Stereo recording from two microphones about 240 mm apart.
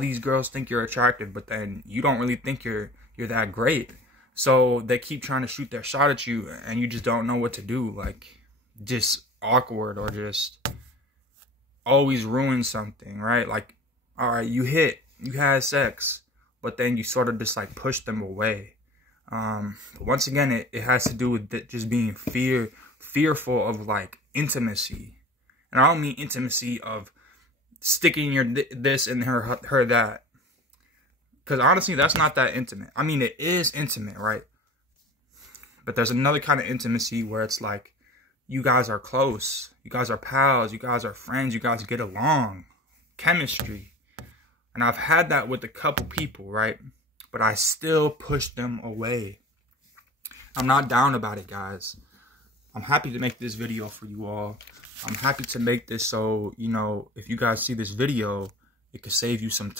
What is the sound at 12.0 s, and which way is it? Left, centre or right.
Speech, right.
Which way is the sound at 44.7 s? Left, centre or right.
Right.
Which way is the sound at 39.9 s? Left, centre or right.
Right.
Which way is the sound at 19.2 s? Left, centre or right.
Right.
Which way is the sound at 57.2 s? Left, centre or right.
Centre.